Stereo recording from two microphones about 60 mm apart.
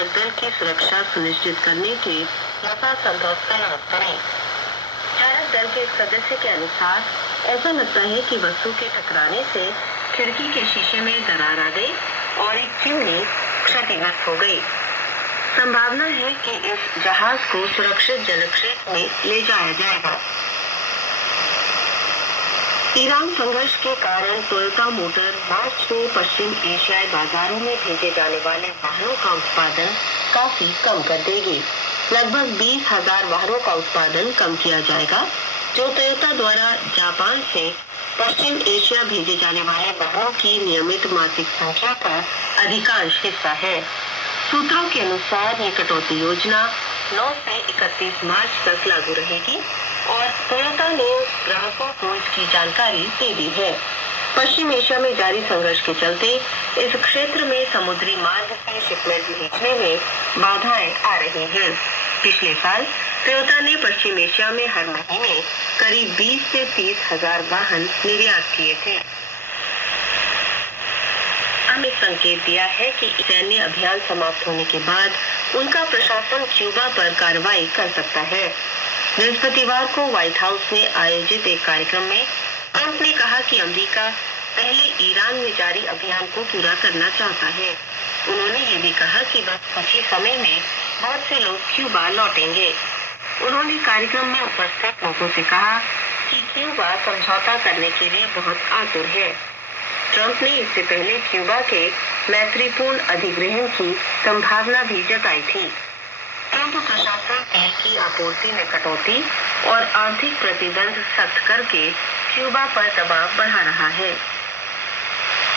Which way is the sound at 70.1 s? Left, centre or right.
Left.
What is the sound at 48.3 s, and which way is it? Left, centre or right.
Speech, left.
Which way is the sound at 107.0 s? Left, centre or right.
Left.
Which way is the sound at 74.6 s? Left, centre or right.
Left.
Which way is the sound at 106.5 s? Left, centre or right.
Left.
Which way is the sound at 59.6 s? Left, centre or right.
Left.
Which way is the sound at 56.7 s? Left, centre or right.
Left.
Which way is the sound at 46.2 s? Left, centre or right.
Centre.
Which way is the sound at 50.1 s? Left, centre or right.
Left.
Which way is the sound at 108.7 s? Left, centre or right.
Left.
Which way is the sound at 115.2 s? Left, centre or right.
Left.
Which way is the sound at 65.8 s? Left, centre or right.
Left.